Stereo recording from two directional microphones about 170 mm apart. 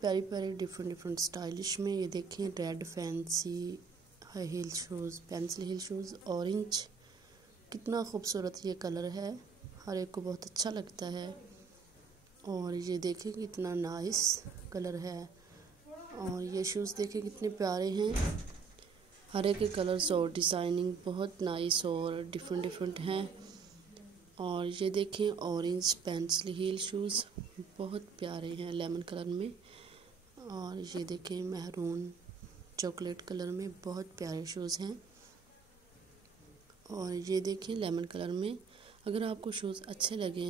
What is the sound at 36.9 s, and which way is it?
Speech, 20° right (ahead or behind).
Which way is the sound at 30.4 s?
25° right (ahead or behind).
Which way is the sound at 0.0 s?
25° right (ahead or behind).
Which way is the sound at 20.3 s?
30° right (ahead or behind).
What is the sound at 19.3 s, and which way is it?
A woman's voice, 30° right (ahead or behind).